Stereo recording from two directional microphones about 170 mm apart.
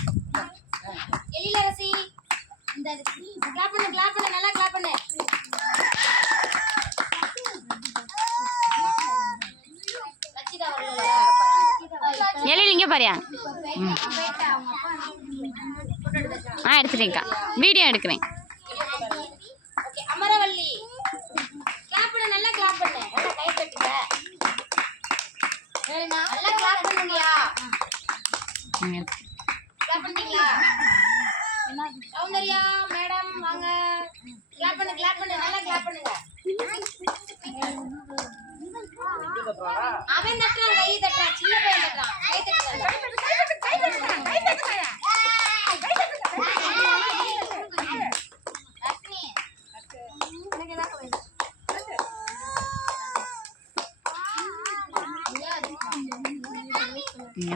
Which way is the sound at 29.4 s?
25° right (ahead or behind).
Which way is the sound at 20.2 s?
25° right (ahead or behind).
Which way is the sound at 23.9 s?
10° right (ahead or behind).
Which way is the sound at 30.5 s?
50° right (ahead or behind).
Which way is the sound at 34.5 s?
35° right (ahead or behind).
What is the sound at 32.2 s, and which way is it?
Child singing, 30° right (ahead or behind).